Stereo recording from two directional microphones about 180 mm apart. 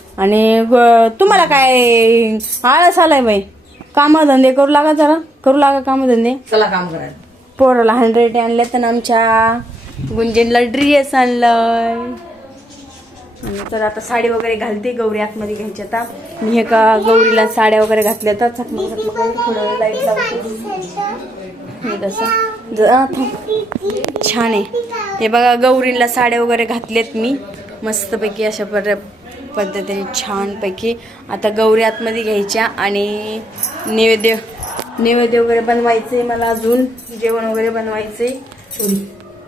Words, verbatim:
आणि तुम्हाला काय आळस आलाय बाई, कामधंदे करू लागा, जरा करू लागा कामधंदे. चला काम करायला. पोराला हंड्रेड आणले तर आमच्या गुंजनला ड्रेस आणलाय. तर आता साडी वगैरे घालते, गौरी आतमध्ये घ्यायची. आता मी हे का गौरीला साड्या वगैरे घातल्या तर चकमक चकमक थोडं लाईट लावते कसं छान आहे. हे बघा गौरीला साड्या वगैरे घातल्यात मी मस्तपैकी अशा पर पद्धतीने छानपैकी. आता गौरी आतमध्ये घ्यायच्या आणि नैवेद्य नैवेद्य वगैरे बनवायचे मला, अजून जेवण वगैरे बनवायचे.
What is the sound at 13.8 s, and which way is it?
A woman's voice, centre (ahead or behind).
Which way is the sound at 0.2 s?
10° right (ahead or behind).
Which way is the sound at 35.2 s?
20° left (ahead or behind).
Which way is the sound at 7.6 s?
10° right (ahead or behind).